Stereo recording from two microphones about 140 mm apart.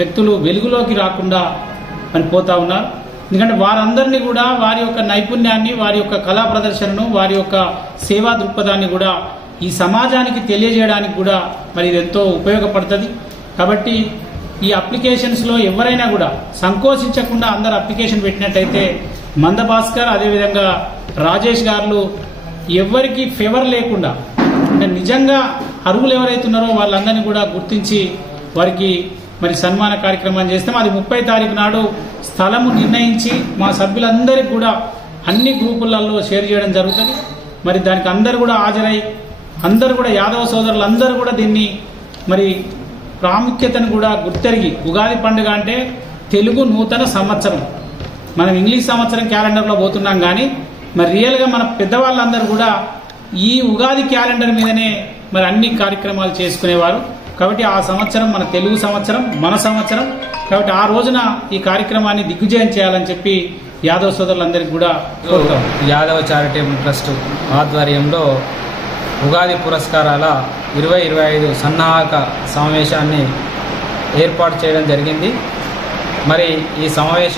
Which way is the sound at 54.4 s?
50° left (ahead or behind).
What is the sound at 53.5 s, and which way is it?
A man's voice, 5° left (ahead or behind).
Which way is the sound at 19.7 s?
5° left (ahead or behind).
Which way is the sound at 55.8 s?
10° left (ahead or behind).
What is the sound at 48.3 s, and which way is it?
A man's voice, 5° left (ahead or behind).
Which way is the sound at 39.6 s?
5° left (ahead or behind).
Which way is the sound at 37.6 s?
5° left (ahead or behind).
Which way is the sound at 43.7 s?
5° left (ahead or behind).